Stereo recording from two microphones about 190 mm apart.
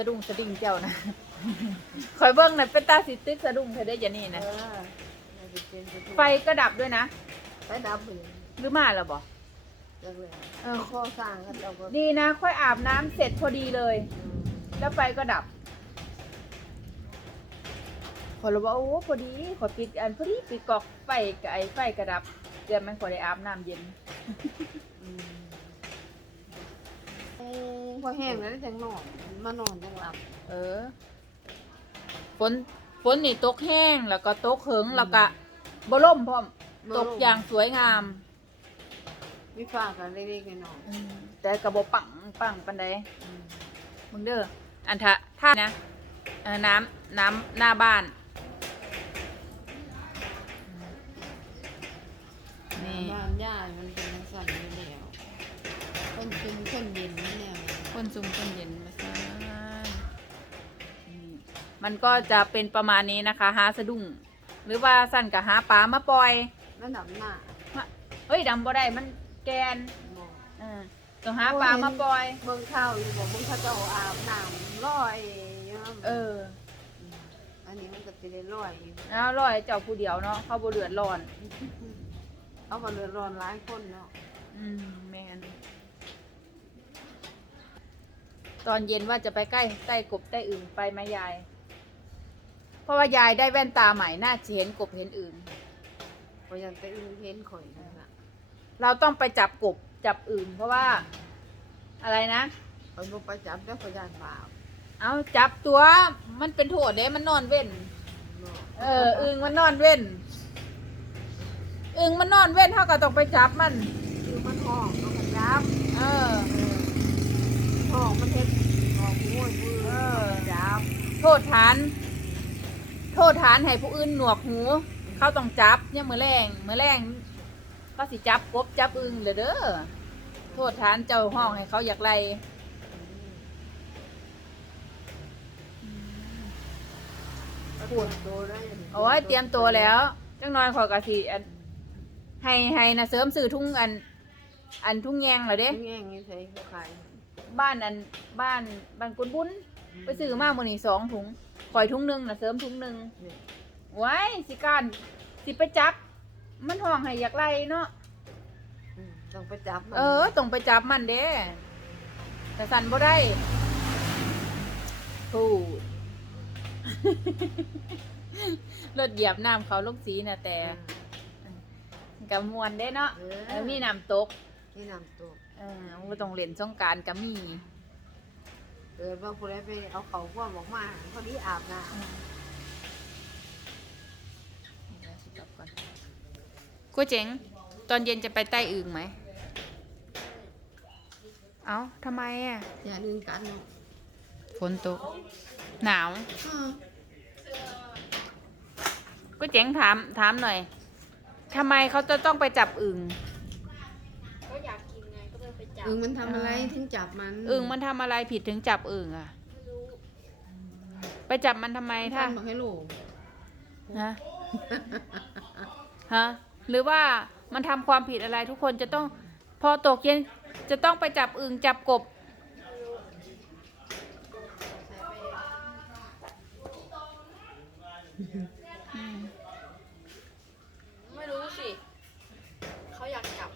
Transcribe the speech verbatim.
สะดุ้งสะดิ่งเจ้านะคอยเบิ้งนะเป็นตาสิติดสะดุ้งเธอได้จะนี่นะไฟก็ดับด้วยนะไฟดับหรือมาแล้วบ่เออข้อสร้างกันเราดีนะค่อยอาบน้ำเสร็จพอดีเลยแล้วไฟก็ดับขอรู้ว่าโอ้พอดีขอปิดอันพอดีปิดกอกไฟกับไอ้ไฟกระดับเดี๋ยวมันขอได้อาบน้ำเย็นพอแห้งแล้วจังนอนมานอนจังหลับเออฝนฝนนี่ตกแห้งแล้วก็ตกเหิงแล้วก็บ่ล่มพร้อมตกอย่างสวยงามวิฟ้ากันเล็กๆน้อยๆแต่กระบอกปังปังปันใดมึงเด้ออันทะท่านะน้ำน้ำหน้าบ้านนี่บ้านย่ามันเป็นน้ำสั่นอยู่แล้วคนซุ่มคนเย็นนี่เนี่ยคนซุ่มคนเย็นมาซะมันก็จะเป็นประมาณนี้นะคะหาสะดุ้งหรือว่าสั่นกับหาปลามาปล่อยมันดำหน้าเฮ้ยดำบ่ได้มันแกนอ่าต้องหาปลามาปล่อยเบิ่งข้าวอยู่บอกเบิ่งเขาเจ้าอาบน้ำลอยเอออันนี้มันก็จะได้ลอยแล้วลอยเจ้าผู้เดียวเนาะเขาบ่เดือดร้อนเขาบ่เดือดร้อนหลายคนเนาะอืมแม่นตอนเย็นว่าจะไปใกล้ใต้กบใต้อึ่งไปไหมยายเพราะว่ายายได้แว่นตาใหม่น่าจะเห็นกบเห็นอึ่งเพราะยังไปอึ่งเห็นข่อยนะเราต้องไปจับกบจับอึ่งเพราะว่าอะไรนะเอาลงไปจับแล้วพยานบาปเอาจับตัวมันเป็นโทษเด้มันนอนเว้นเอออึ่งมันนอนเว้นอึ่งมันนอนเว้นเท่ากับต้องไปจับมันคือมันห้องต้องไปจับเออห้องมันเห็นห้องม้วนมือเออจับโทษฐานโทษฐานให้ผู้อื่นหนวกหูเขาต้องจับเนี่ยมือแรงมือแรงเขาสิจับกบจับอึ่งเลยเด้อโทษฐานเจ้าห้องให้เขาอยากไล่ปวดตัวได้โอ้ยเตรียมตัวแล้วจังน้อยขอกะสิอันให้ให้นะเสริมสื่อทุ่งอันอันทุ่งแยงเหรอเด้ทุ่งแยงนี่ใช่ใครบ้านอันบ้านบ้านกุนบุญไปซื้อมาหมดนี่สองถุงข่อยถุงหนึ่งนะเสริมถุงหนึ่งไว้สิการสิไปจับมันห้องให้อยากไล่เนาะต้องไปจับเออต้องไปจับมันเด้แต่สั่นบ่ได้พูดรถเหยียบน้ำเขาลูกสีนะแต่กับมวนได้เนาะมีน้ำตกมีน้ำตกเออว่าต้องเล่นสงกรานต์กับมีเออว่าผู้ใดไปเอาเขาพวกบอกมาพอดีอาบนะกูเจ๋งตอนเย็นจะไปใต้อึ่งไหมเอ้าทำไมอ่ะอย่าอึ่งกันฝนตกหนาวกูเจ๋งถามถามหน่อยทำไมเขาจะต้องไปจับอึ่งก็อยากกินไงก็เลยไปจับอึ่งมันทำอะไรถึงจับมันอึ่งมันทำอะไรผิดถึงจับอึ่งอ่ะไม่รู้ไปจับมันทำไมถ้าทำให้ลูกฮะฮะหรือว่ามันทำความผิดอะไรทุกคนจะต้องพอตกเย็นจะต้องไปจับอึ่งจับกบไม่รู้สิเขาอยากจับ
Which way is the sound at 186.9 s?
Centre (ahead or behind).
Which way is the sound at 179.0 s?
15° right (ahead or behind).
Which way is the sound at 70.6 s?
Centre (ahead or behind).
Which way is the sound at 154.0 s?
10° left (ahead or behind).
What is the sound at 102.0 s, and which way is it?
A woman's voice, 10° left (ahead or behind).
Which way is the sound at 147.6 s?
10° left (ahead or behind).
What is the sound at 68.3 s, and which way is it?
A woman's voice, 5° left (ahead or behind).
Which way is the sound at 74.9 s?
10° right (ahead or behind).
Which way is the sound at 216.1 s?
10° right (ahead or behind).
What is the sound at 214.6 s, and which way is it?
Chuckle, 65° right (ahead or behind).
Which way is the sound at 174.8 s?
15° right (ahead or behind).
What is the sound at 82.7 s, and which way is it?
Speech, 10° right (ahead or behind).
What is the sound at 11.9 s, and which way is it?
A woman's voice, 10° left (ahead or behind).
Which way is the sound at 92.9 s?
10° left (ahead or behind).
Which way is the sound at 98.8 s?
15° left (ahead or behind).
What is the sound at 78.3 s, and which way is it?
Speech, 10° right (ahead or behind).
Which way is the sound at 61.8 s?
10° left (ahead or behind).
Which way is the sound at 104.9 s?
10° left (ahead or behind).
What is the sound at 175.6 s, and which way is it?
A woman's voice, 10° left (ahead or behind).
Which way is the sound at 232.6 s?
Centre (ahead or behind).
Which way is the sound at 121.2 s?
15° left (ahead or behind).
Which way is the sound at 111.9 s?
20° left (ahead or behind).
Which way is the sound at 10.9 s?
15° right (ahead or behind).